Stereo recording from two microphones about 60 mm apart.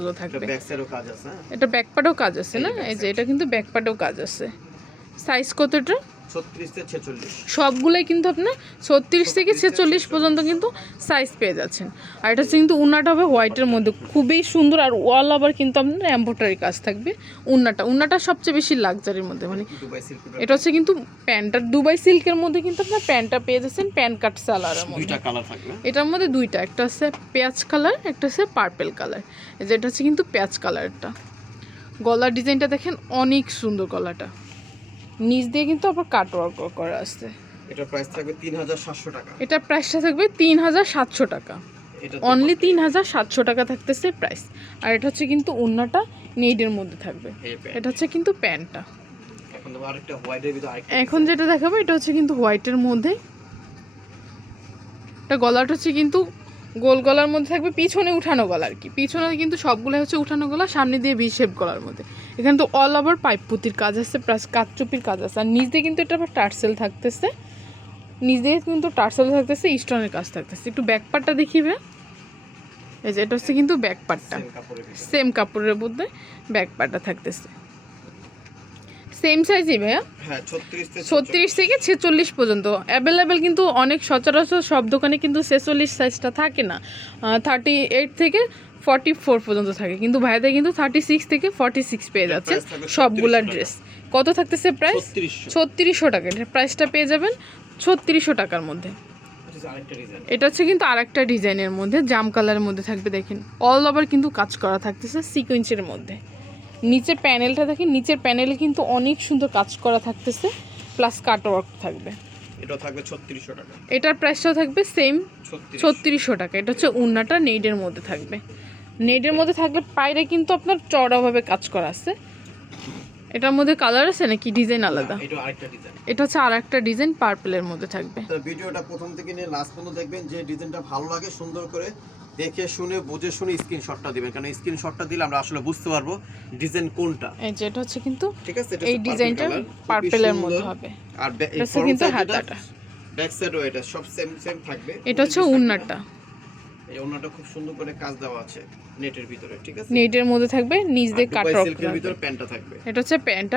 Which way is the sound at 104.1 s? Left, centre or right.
Right.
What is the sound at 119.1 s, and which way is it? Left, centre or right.
Speech, right.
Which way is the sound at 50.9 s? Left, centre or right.
Right.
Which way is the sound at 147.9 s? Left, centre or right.
Right.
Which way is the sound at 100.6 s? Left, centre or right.
Centre.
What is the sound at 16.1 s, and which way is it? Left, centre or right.
Speech, right.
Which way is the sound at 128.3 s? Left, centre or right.
Right.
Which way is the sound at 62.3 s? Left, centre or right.
Right.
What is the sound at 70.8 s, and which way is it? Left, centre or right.
Speech, right.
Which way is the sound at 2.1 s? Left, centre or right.
Right.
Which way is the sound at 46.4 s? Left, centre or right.
Right.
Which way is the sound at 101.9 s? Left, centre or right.
Right.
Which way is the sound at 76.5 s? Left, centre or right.
Centre.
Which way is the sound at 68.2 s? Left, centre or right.
Right.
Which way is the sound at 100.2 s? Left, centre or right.
Right.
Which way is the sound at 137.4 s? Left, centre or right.
Centre.